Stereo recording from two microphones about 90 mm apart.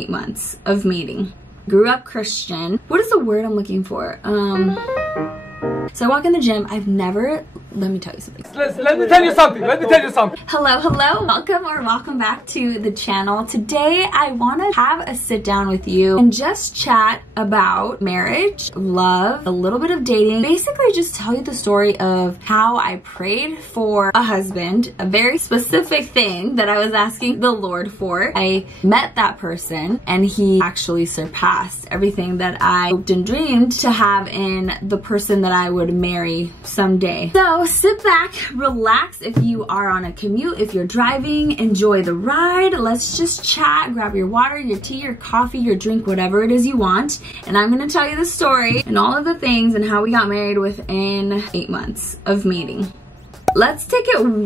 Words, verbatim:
eight months of meeting. Grew up Christian. What is the word I'm looking for? Um, so I walk in the gym. I've never, let me tell you something. Let, let me tell you something. Let me tell you something. Hello, hello. Welcome or welcome back to the channel. Today I want to have a sit down with you and just chat about marriage, love, a little bit of dating. Basically just tell you the story of how I prayed for a husband, a very specific thing that I was asking the Lord for. I met that person and he actually surpassed everything that I hoped and dreamed to have in the person that I would marry someday. So sit back, relax if you are on a commute, if you're driving, enjoy the ride. Let's just chat, grab your water, your tea, your coffee, your drink, whatever it is you want. And I'm gonna tell you the story and all of the things and how we got married within eight months of meeting. Let's take it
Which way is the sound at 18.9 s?
20° left (ahead or behind).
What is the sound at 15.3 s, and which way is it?
Speech, 20° left (ahead or behind).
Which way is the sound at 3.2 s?
20° left (ahead or behind).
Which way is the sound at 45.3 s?
15° left (ahead or behind).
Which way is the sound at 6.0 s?
20° left (ahead or behind).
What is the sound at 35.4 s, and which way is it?
A woman's voice, 20° left (ahead or behind).